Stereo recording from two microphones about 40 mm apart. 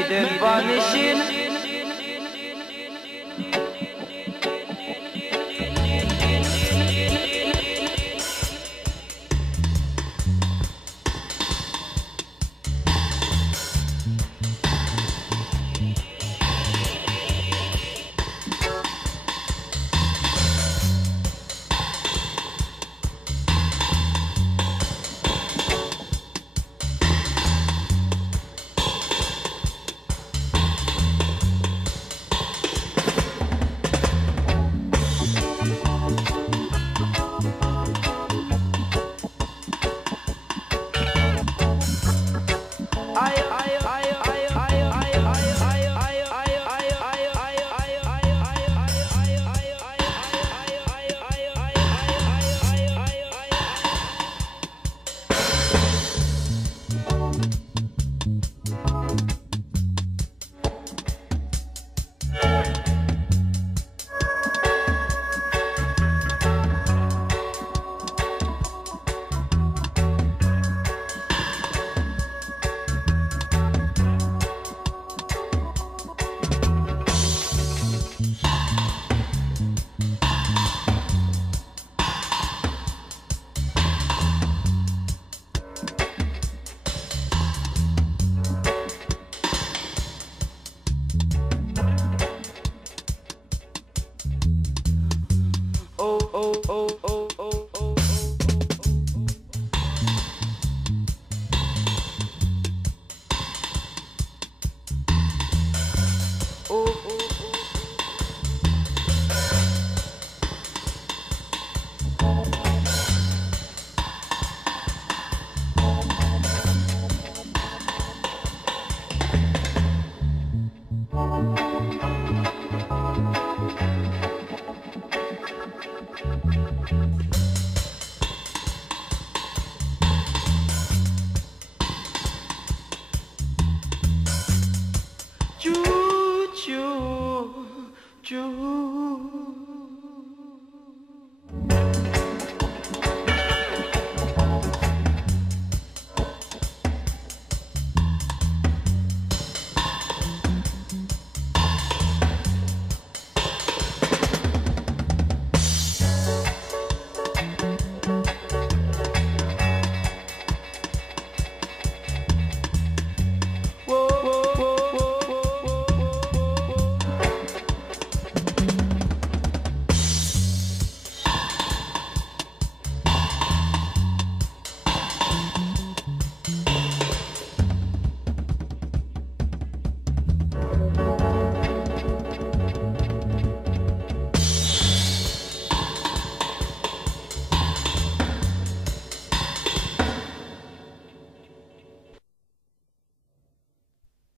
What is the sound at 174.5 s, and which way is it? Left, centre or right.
Music, centre.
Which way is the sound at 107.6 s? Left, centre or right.
Centre.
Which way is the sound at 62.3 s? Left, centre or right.
Centre.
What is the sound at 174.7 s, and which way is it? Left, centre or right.
Music, centre.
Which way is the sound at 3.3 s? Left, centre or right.
Centre.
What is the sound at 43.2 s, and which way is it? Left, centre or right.
Music, centre.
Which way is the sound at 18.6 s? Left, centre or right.
Centre.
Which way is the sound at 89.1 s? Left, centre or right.
Right.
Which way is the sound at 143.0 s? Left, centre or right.
Centre.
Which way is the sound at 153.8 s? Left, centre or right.
Centre.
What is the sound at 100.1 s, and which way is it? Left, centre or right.
Music, right.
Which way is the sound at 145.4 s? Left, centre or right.
Centre.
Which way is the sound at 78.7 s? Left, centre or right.
Right.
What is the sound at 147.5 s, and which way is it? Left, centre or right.
Music, right.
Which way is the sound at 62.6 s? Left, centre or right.
Right.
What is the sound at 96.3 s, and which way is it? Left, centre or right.
Music, right.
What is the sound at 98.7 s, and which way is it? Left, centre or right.
Music, centre.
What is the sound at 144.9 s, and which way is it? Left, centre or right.
Music, right.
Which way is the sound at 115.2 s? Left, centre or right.
Centre.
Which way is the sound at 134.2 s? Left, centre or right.
Centre.